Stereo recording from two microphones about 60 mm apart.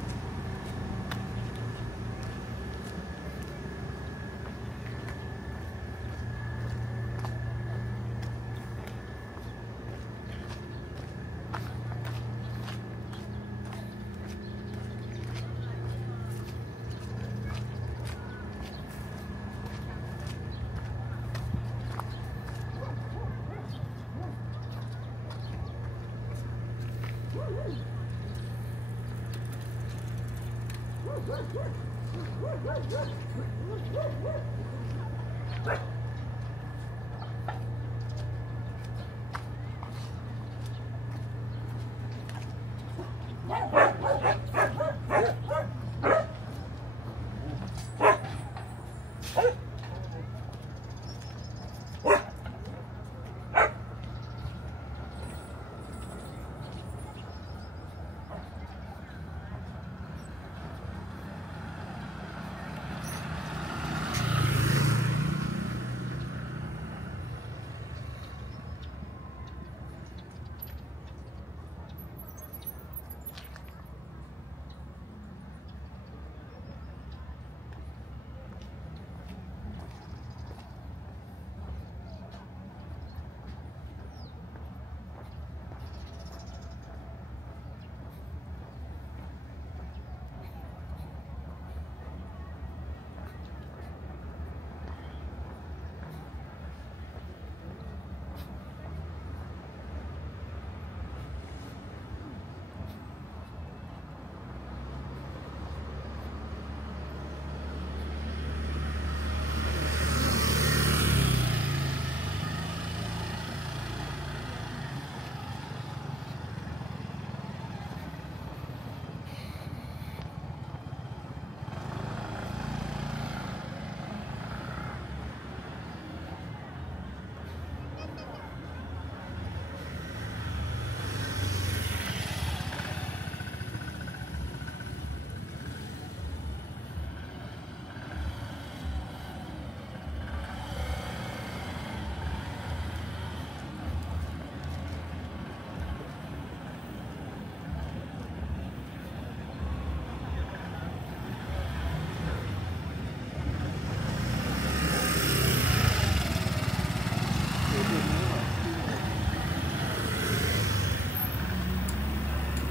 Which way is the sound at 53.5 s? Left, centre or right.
Right.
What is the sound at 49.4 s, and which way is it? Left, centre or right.
Bow-wow, right.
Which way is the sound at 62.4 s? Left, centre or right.
Centre.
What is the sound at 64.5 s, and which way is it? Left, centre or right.
Vehicle, right.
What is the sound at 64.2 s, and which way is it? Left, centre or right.
Vehicle, right.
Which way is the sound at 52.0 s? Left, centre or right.
Right.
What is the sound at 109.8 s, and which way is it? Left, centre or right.
Vehicle, right.